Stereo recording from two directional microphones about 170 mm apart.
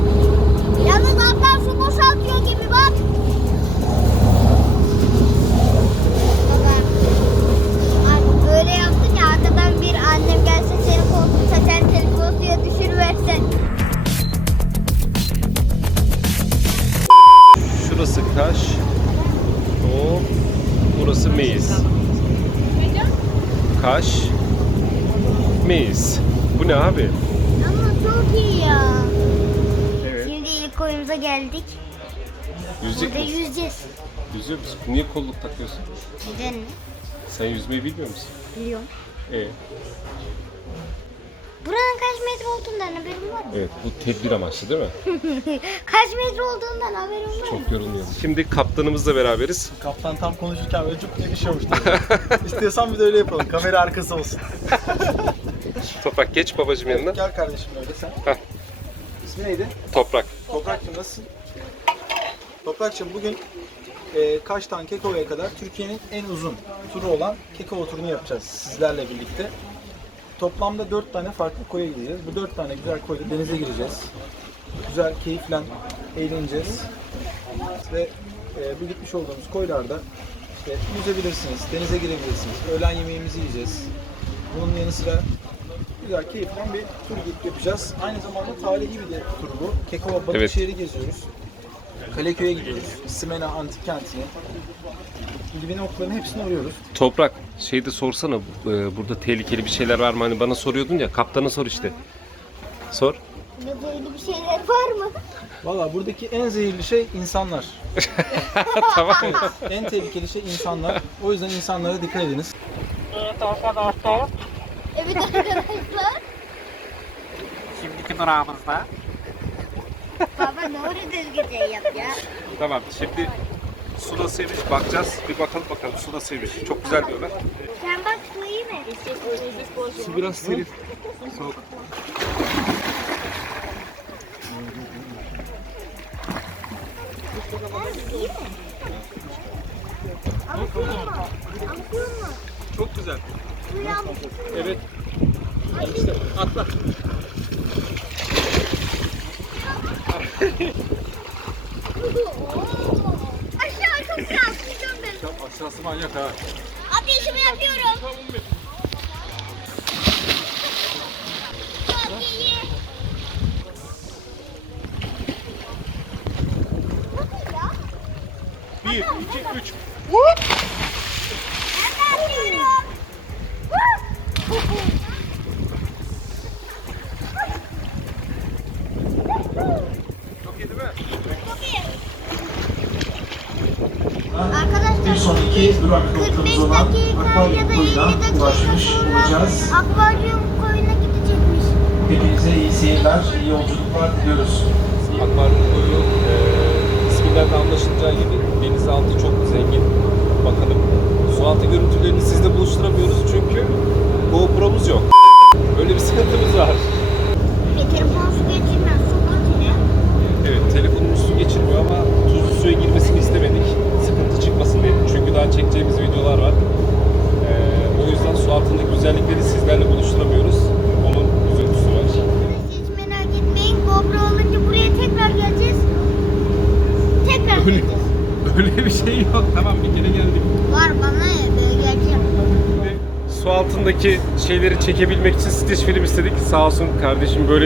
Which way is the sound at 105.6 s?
10° left (ahead or behind).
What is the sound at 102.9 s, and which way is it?
Speech, 5° left (ahead or behind).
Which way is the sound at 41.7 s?
Centre (ahead or behind).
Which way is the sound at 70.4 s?
10° left (ahead or behind).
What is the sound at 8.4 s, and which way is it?
Vehicle, 15° right (ahead or behind).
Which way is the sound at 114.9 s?
25° right (ahead or behind).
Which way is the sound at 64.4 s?
5° left (ahead or behind).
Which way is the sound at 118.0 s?
10° left (ahead or behind).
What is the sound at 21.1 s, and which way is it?
Vehicle, centre (ahead or behind).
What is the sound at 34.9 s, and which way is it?
Speech, 30° left (ahead or behind).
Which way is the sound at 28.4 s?
35° right (ahead or behind).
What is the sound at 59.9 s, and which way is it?
Speech, centre (ahead or behind).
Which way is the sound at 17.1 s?
Centre (ahead or behind).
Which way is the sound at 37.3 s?
30° left (ahead or behind).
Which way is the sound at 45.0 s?
10° right (ahead or behind).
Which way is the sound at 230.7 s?
25° right (ahead or behind).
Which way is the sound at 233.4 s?
Centre (ahead or behind).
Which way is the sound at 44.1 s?
35° left (ahead or behind).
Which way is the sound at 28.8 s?
20° right (ahead or behind).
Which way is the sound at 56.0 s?
10° right (ahead or behind).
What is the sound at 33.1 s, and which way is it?
A child's voice, 10° right (ahead or behind).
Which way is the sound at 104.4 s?
10° right (ahead or behind).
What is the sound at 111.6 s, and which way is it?
Speech, 20° left (ahead or behind).